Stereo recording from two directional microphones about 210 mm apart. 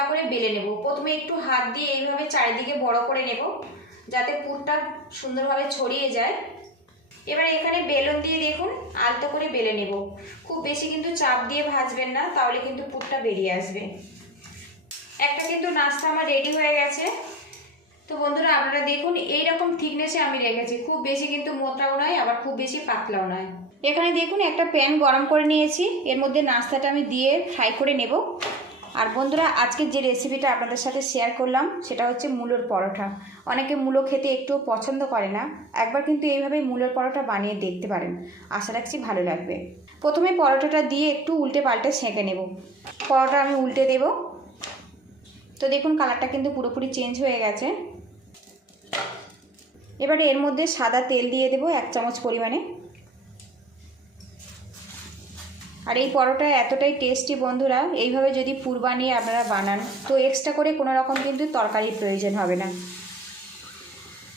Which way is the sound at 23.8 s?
30° right (ahead or behind).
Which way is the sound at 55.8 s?
25° right (ahead or behind).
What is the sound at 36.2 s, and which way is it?
A woman's voice, 15° right (ahead or behind).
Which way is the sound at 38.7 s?
15° right (ahead or behind).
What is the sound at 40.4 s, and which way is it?
A woman's voice, 20° right (ahead or behind).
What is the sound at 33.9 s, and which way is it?
A woman's voice, 15° right (ahead or behind).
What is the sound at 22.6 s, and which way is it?
A woman's voice, 45° left (ahead or behind).